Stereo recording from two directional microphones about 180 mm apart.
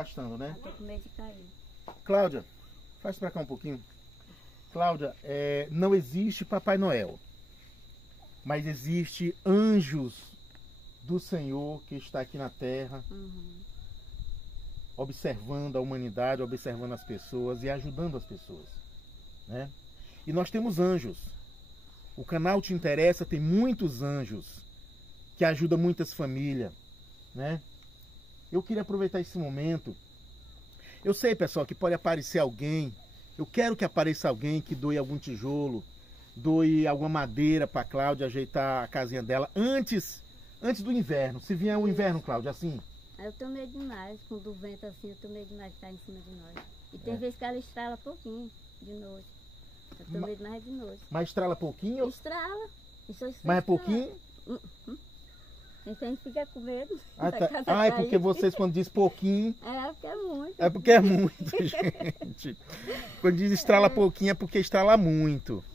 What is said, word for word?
Gastando, né? Eu tô com medo de cair. Cláudia, faz pra cá um pouquinho. Cláudia, é, não existe Papai Noel, mas existe anjos do Senhor que está aqui na Terra, uhum. observando a humanidade, observando as pessoas e ajudando as pessoas, né? E nós temos anjos. O canal Te Interessa tem muitos anjos que ajudam muitas famílias, né? Eu queria aproveitar esse momento. Eu sei, pessoal, que pode aparecer alguém. Eu quero que apareça alguém que doe algum tijolo, doe alguma madeira para a Cláudia ajeitar a casinha dela antes, antes do inverno. Se vier o inverno, Cláudia, assim. Eu tenho medo demais, quando o vento assim, eu tenho medo demais de estar em cima de nós. E tem é. vezes que ela estrala pouquinho de noite. Eu tenho Ma medo mais de noite. Mas estrala pouquinho? Estrala. Mas é pouquinho? Uh -huh. Então fica com medo. Ah, tá. ah é porque vocês quando diz pouquinho... É porque é muito. É porque é muito, gente. Quando diz estrala é. pouquinho é porque estrala muito.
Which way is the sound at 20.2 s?
10° right (ahead or behind).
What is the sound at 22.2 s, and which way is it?
Speech, 10° right (ahead or behind).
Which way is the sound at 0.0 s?
10° right (ahead or behind).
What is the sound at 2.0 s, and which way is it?
Speech, 15° right (ahead or behind).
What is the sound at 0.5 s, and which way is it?
Speech, centre (ahead or behind).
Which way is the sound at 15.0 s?
10° right (ahead or behind).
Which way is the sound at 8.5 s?
10° right (ahead or behind).